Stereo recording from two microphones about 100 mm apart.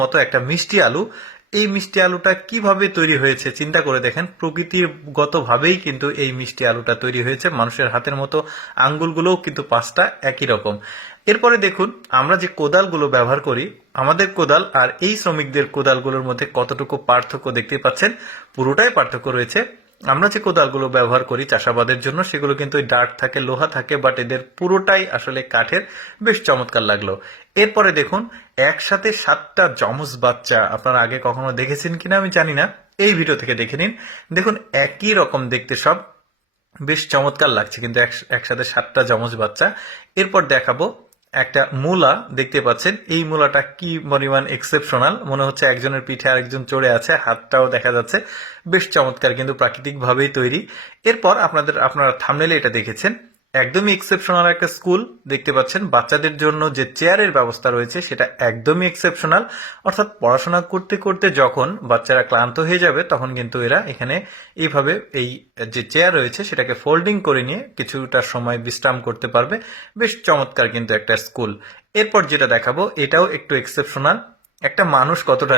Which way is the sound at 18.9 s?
25° right (ahead or behind).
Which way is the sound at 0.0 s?
30° right (ahead or behind).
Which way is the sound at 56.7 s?
30° right (ahead or behind).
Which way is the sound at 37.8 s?
30° right (ahead or behind).